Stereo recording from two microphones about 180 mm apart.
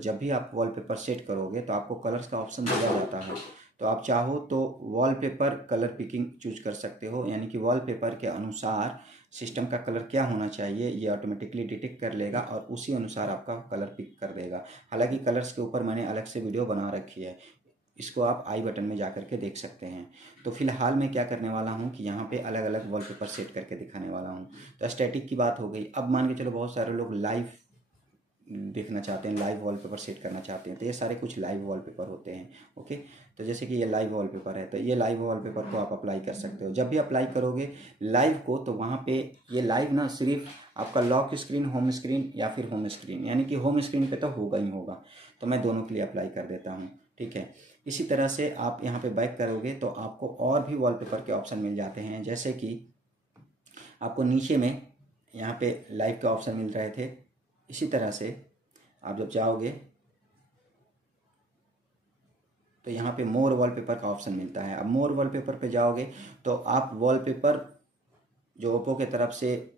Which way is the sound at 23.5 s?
40° right (ahead or behind).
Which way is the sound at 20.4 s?
40° right (ahead or behind).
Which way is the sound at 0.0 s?
40° right (ahead or behind).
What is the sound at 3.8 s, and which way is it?
Speech, 45° right (ahead or behind).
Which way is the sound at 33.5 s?
40° right (ahead or behind).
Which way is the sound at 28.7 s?
40° right (ahead or behind).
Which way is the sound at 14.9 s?
40° right (ahead or behind).